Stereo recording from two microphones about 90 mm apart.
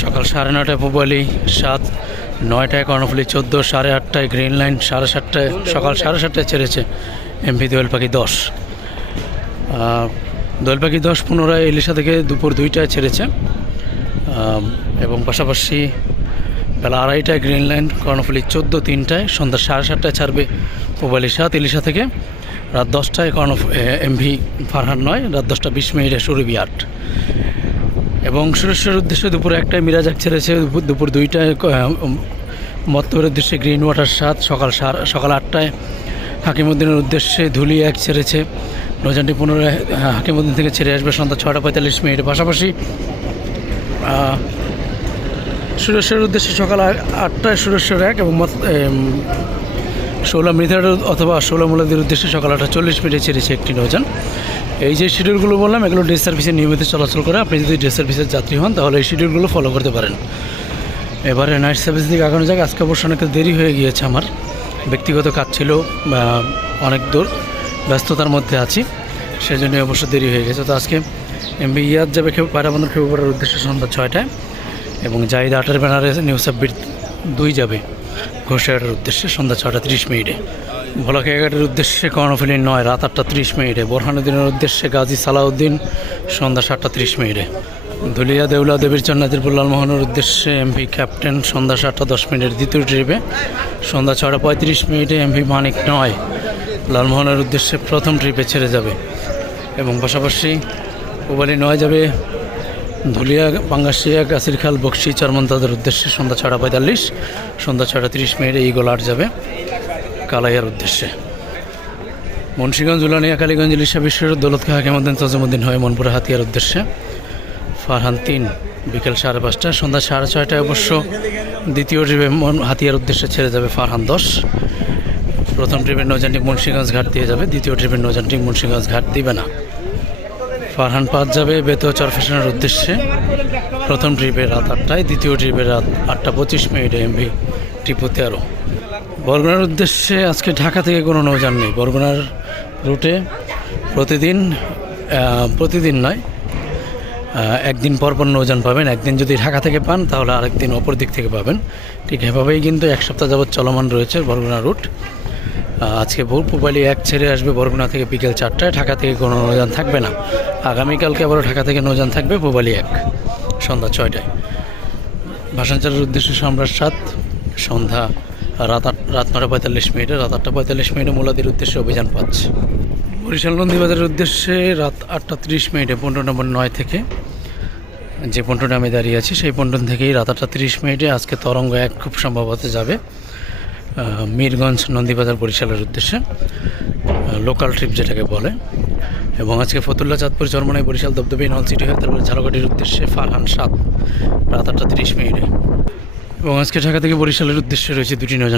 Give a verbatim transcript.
সকাল সাড়ে নয়টায় পুবালি, সাত নয়টায় কর্ণফুলি, চোদ্দো সাড়ে আটটায় গ্রিন লাইন, সাড়ে সাতটায় সকাল সাড়ে সাতটায় ছেড়েছে এমভি দোয়েল পাখি দশ। দোয়েল পাখি দশ পুনরায় ইলিশা থেকে দুপুর দুইটায় ছেড়েছে এবং পাশাপাশি বেলা আড়াইটায় গ্রিন লাইন, কর্ণফুলি চোদ্দো তিনটায়, সন্ধ্যা সাড়ে সাতটায় ছাড়বে পুবালি সাত ইলিশা থেকে, রাত দশটায় কর্ণফ এমভি ফারহান নয়, রাত দশটা বিশ মিনিটে সুরভি আট। এবং সুরেশ্বরের উদ্দেশ্যে দুপুর একটায় মিরাজাক ছেড়েছে, দুপুর দুইটায় মত্তবের উদ্দেশ্যে গ্রিন ওয়াটার সাত, সকাল সকাল আটটায় হাকিমউদ্দিনের উদ্দেশ্যে ধুলি এক ছেড়েছে। নৌযানটি পুনরায় হাকিমউদ্দিন থেকে ছেড়ে আসবে সন্ধ্যা ছটা পঁয়তাল্লিশ মিনিটের। পাশাপাশি সুরেশ্বরের উদ্দেশ্যে সকাল আটটায় সুরেশ্বর এক এবং ষোলা মৃধার অথবা ষোলা মুলাদের উদ্দেশ্যে সকাল আটটা চল্লিশ মিনিটে ছেড়েছে একটি নৌযান। এই যে শিডিউলগুলো বললাম এগুলো ডে সার্ভিসে নিয়মিত চলাচল করে। আপনি যদি ডে সার্ভিসের যাত্রী হন তাহলে এই শিডিউলগুলো ফলো করতে পারেন। এবারে নাইট সার্ভিস দিকে আগানো যাক। আজকে অবশ্য অনেকটা দেরি হয়ে গিয়েছে, আমার ব্যক্তিগত কাজ ছিল, অনেক দূর ব্যস্ততার মধ্যে আছি, সেজন্য অবশ্য দেরি হয়ে গেছে। তো আজকে এমভি ইয়াদ যাবে পায়রাবন্দর খেপুপাড়ার উদ্দেশ্যে সন্ধ্যা ছয়টায় এবং জাহিদ আটের ব্যানারে নিউ সাব্বির দুই যাবে ঘোষাঘাটের উদ্দেশ্যে সন্ধ্যা ছটা তিরিশ মিনিটে। ভোলাখাঘাটের উদ্দেশ্যে কর্ণফুলি নয় রাত আটটা তিরিশ মিনিটে। বোরহানুদ্দিনের উদ্দেশ্যে গাজী সালাউদ্দিন সন্ধ্যা সাতটা তিরিশ মিনিটে। ধুলিয়া দেউলা দেবীর চর নাজিরপুর লালমোহনের উদ্দেশ্যে এমভি ক্যাপ্টেন সন্ধ্যা সাতটা দশ মিনিটের দ্বিতীয় ট্রিপে। সন্ধ্যা ছটা পঁয়ত্রিশ মিনিটে এমভি মানিক নয় লালমোহনের উদ্দেশ্যে প্রথম ট্রিপে ছেড়ে যাবে এবং পাশাপাশি পুবালি নয় যাবে ধুলিয়া পাঙ্গাসিয়া গাছিরখাল বক্সি চরমন্তাদের উদ্দেশ্যে সন্ধ্যা ছটা পঁয়তাল্লিশ, সন্ধ্যা ছটা তিরিশ মিনিটে ইগল আট যাবে কালাইয়ার উদ্দেশ্যে। মুন্সিগঞ্জ উলানিয়া কালীগঞ্জ ইলিশা বিশ্বের দৌলতখাঁ হাকিমউদ্দিন তজুমুদ্দিন হয়ে মনপুরা হাতিয়ার উদ্দেশ্যে ফারহান তিন বিকেল সাড়ে পাঁচটা, সন্ধ্যা সাড়ে ছয়টায় অবশ্য দ্বিতীয় ট্রিপে হাতিয়ার উদ্দেশ্যে ছেড়ে যাবে ফারহান দশ। প্রথম ট্রিপের নৌযানটি মুন্সিগঞ্জ ঘাট দিয়ে যাবে, দ্বিতীয় ট্রিপের নৌযানটি মুন্সিগঞ্জ ঘাট দিবে না। ফারহান পাঁচ যাবে বেতুয়া চরফেশনের উদ্দেশ্যে প্রথম ট্রিপে রাত আটটায়, দ্বিতীয় ট্রিপে রাত আটটা পঁচিশ মিনিটে এমভি টিপু তেরো। বরগুনার উদ্দেশ্যে আজকে ঢাকা থেকে কোনো নৌযান নেই। বরগুনার রুটে প্রতিদিন প্রতিদিন নয় একদিন পরপর নৌযান পাবেন। একদিন যদি ঢাকা থেকে পান তাহলে আরেকদিন অপর দিক থেকে পাবেন। ঠিক এভাবেই কিন্তু এক সপ্তাহ যাবৎ চলমান রয়েছে বরগুনা রুট। আজকে ভোর পুবালি এক ছেড়ে আসবে বরগুনা থেকে বিকেল চারটায়। ঢাকা থেকে কোনো নৌযান থাকবে না। আগামীকালকে আবারও ঢাকা থেকে নৌযান থাকবে পুবালি এক সন্ধ্যা ছয়টায়। ভাসানচারের উদ্দেশ্যে সম্রাট সাত সন্ধ্যা রাত আট রাত নটা পঁয়তাল্লিশ মিনিটে, রাত আটটা পঁয়তাল্লিশ মিনিটে মোলাদির উদ্দেশ্যে অভিযান পাঁচ। বরিশাল নন্দীবাজারের উদ্দেশ্যে রাত আটটা তিরিশ মিনিটে পনেরো নম্বর নয় থেকে, যে পন্টনে আমি দাঁড়িয়ে আছি সেই পন্টন থেকেই রাত আটটা তিরিশ মিনিটে আজকে তরঙ্গ এক খুব সম্ভবত যাবে মিরগঞ্জ নন্দীবাজার বরিশালের উদ্দেশ্যে, লোকাল ট্রিপ যেটাকে বলে। এবং আজকে ফতুল্লা চাঁদপুর চরমনাই বরিশাল দবদবে নলসিটি হয়ে তারপরে ঝালকাঠির উদ্দেশ্যে ফারহান সাত রাত আটটা তিরিশ মিনিটে। এবং আজকে ঢাকা থেকে বরিশালের উদ্দেশ্যে রয়েছে দুটি নৌযান।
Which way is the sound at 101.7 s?
60° left (ahead or behind).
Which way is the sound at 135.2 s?
80° left.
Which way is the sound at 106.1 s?
55° left (ahead or behind).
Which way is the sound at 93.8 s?
65° left (ahead or behind).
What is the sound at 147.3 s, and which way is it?
Speech, 25° left (ahead or behind).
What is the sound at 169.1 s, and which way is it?
Speech, 40° left (ahead or behind).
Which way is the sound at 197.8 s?
35° left (ahead or behind).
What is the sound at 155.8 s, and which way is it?
Speech, 45° left (ahead or behind).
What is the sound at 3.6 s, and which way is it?
Speech, 15° left (ahead or behind).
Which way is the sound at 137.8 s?
35° left (ahead or behind).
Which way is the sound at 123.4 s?
40° left (ahead or behind).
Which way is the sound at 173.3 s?
20° left (ahead or behind).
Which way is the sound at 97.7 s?
40° left (ahead or behind).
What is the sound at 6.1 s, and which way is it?
Speech, 25° left (ahead or behind).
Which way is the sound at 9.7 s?
40° left (ahead or behind).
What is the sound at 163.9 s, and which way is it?
Speech, 50° left (ahead or behind).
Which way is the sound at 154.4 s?
30° left (ahead or behind).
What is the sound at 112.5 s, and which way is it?
Speech, 50° left (ahead or behind).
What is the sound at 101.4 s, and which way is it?
A man's voice, 40° left (ahead or behind).